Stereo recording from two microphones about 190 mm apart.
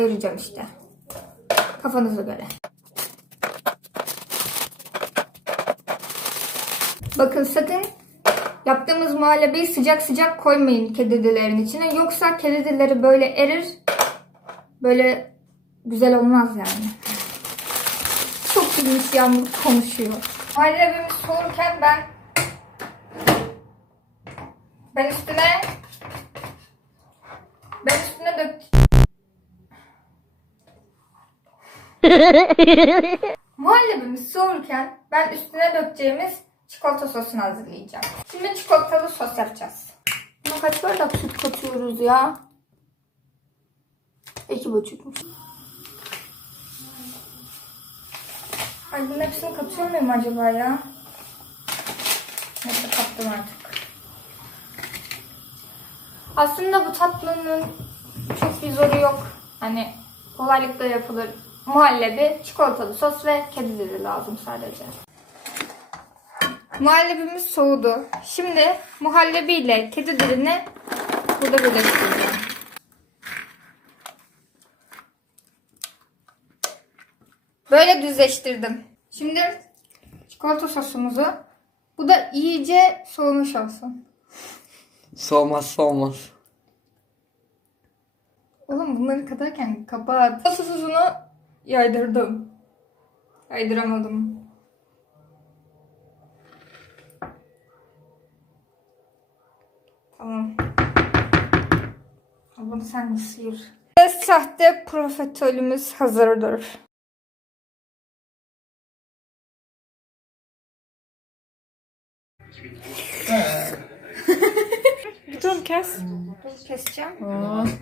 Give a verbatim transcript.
ayıracağım işte. Kafanıza göre. Bakın sakın yaptığımız muhallebiyi sıcak sıcak koymayın kedidilerin içine. Yoksa kedidileri böyle erir. Böyle güzel olmaz yani. Çok bilmiş yalnız konuşuyor. Muhallebimiz soğurken ben ben üstüne ben üstüne döktüm. Muhallebimiz soğurken ben üstüne dökeceğimiz çikolata sosunu hazırlayacağım. Şimdi çikolatalı sos yapacağız. Buna kaç bardak süt katıyoruz ya? İki buçukmuş. Ay bunun hepsini katıyor muyum acaba ya? Neyse kattım artık. Aslında bu tatlının çok bir zoru yok. Hani kolaylıkla yapılır. Muhallebi, çikolatalı sos ve kedi dili lazım sadece. Muhallebimiz soğudu. Şimdi muhallebi ile kedi dilini burada birleştireceğim. Böyle düzleştirdim. Şimdi çikolata sosumuzu, bu da iyice soğumuş olsun. Soğumaz soğumaz. Oğlum bunları katarken kapat. Çikolata sosunu yaydırdım. Yaydıramadım. Tamam. Bunu sen sıyır. Ve sahte profiterolümüz hazırdır. Dur kes. Dur keseceğim. Aa.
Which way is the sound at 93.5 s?
40° left (ahead or behind).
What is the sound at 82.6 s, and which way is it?
A woman's voice, 40° left (ahead or behind).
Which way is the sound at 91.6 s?
40° left (ahead or behind).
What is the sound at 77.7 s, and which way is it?
A woman's voice, centre (ahead or behind).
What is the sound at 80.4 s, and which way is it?
A woman's voice, 40° left (ahead or behind).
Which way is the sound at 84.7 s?
Centre (ahead or behind).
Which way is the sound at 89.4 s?
40° left (ahead or behind).